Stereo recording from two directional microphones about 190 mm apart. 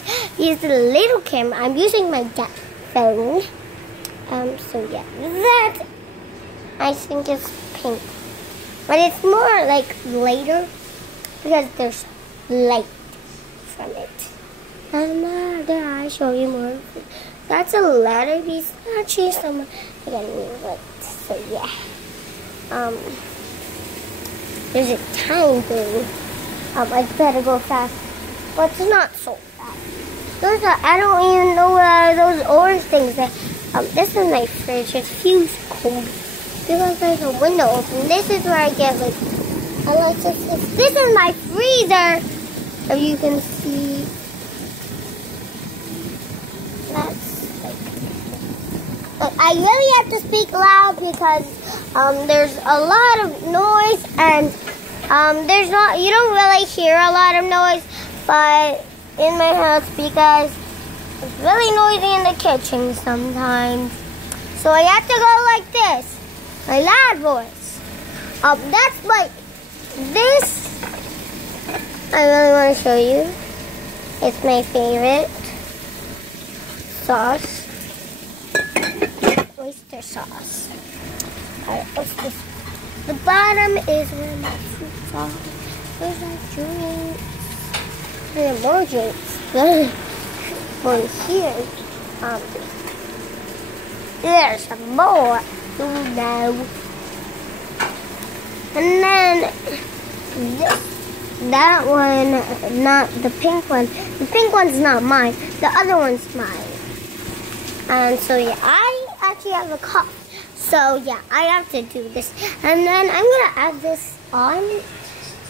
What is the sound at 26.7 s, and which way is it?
Speech, 15° right (ahead or behind).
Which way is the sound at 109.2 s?
20° right (ahead or behind).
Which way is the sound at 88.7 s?
35° right (ahead or behind).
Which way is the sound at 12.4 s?
25° right (ahead or behind).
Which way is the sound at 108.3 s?
35° right (ahead or behind).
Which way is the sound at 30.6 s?
5° right (ahead or behind).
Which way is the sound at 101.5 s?
10° left (ahead or behind).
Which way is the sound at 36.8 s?
Centre (ahead or behind).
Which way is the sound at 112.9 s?
25° right (ahead or behind).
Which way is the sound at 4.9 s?
30° right (ahead or behind).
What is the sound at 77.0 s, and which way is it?
Speech, centre (ahead or behind).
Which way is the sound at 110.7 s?
30° right (ahead or behind).